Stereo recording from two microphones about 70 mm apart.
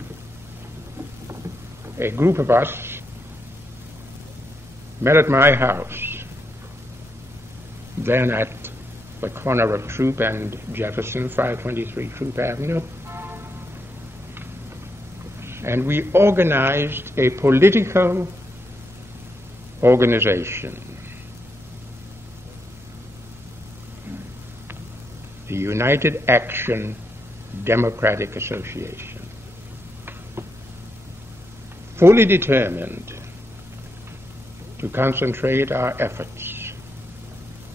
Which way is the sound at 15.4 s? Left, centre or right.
Right.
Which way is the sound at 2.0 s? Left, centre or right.
Right.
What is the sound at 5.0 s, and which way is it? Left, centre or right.
Speech, right.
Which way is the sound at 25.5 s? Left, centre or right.
Right.